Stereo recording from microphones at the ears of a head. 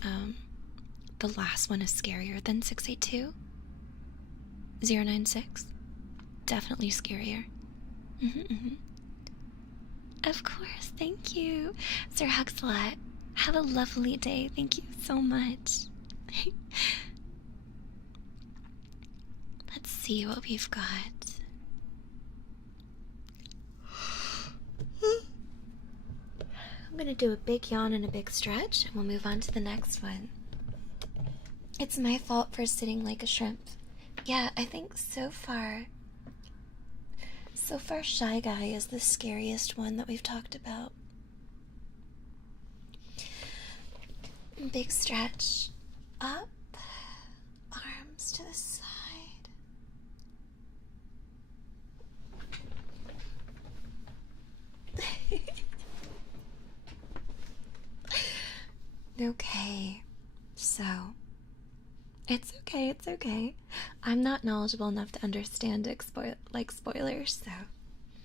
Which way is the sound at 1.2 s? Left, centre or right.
Left.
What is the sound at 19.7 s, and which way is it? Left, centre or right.
Speech, left.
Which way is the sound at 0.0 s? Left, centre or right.
Left.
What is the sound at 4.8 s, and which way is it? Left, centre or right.
Speech, left.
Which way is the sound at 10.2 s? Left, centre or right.
Left.